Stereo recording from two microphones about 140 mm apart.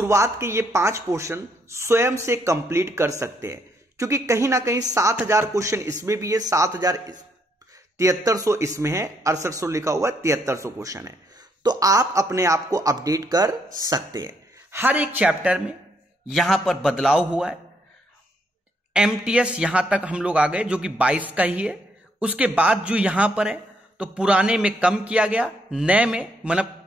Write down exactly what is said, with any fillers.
शुरुआत के ये पांच क्वेश्चन स्वयं से कंप्लीट कर सकते हैं, क्योंकि कहीं ना कहीं सात हजार क्वेश्चन इसमें भी है, सात हजार तिहत्तर सौ इसमें है, अड़सठ सौ लिखा हुआ है, तिहत्तर सौ क्वेश्चन है। तो आप अपने आप को अपडेट कर सकते हैं। हर एक चैप्टर में यहां पर बदलाव हुआ है। एमटीएस यहां तक हम लोग आ गए जो कि बाईस का ही है। उसके बाद जो यहां पर है तो पुराने में कम किया गया, नए में मतलब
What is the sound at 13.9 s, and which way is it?
Speech, 30° right (ahead or behind).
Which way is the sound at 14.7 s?
15° right (ahead or behind).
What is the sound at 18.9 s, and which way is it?
Speech, 5° right (ahead or behind).